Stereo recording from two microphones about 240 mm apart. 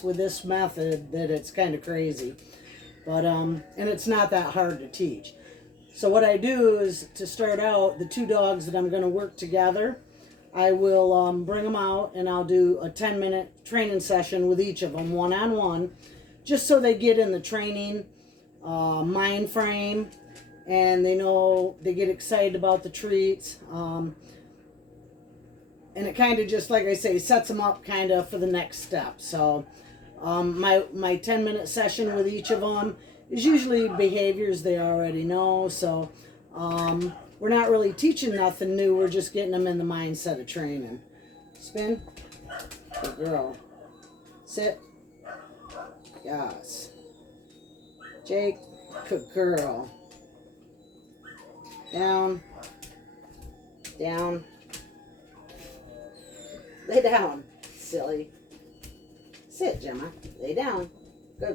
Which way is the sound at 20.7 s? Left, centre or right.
Centre.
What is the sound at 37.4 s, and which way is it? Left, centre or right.
Speech, centre.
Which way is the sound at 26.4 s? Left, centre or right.
Centre.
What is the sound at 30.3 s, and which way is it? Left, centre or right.
Speech, centre.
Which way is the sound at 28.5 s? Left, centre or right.
Centre.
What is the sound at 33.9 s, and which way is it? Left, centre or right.
Speech, centre.